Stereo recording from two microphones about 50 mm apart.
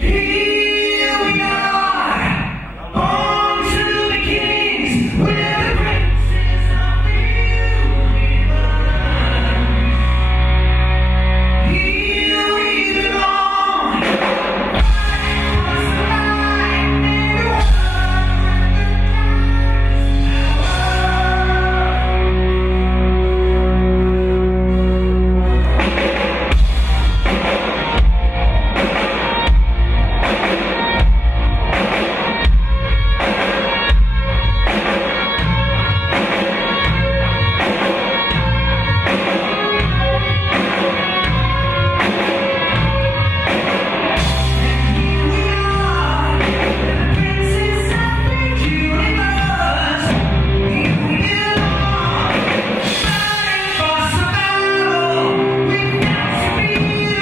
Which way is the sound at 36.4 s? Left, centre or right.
Left.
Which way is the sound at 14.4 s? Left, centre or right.
Left.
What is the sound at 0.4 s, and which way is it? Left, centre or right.
Music, right.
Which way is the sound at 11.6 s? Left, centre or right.
Right.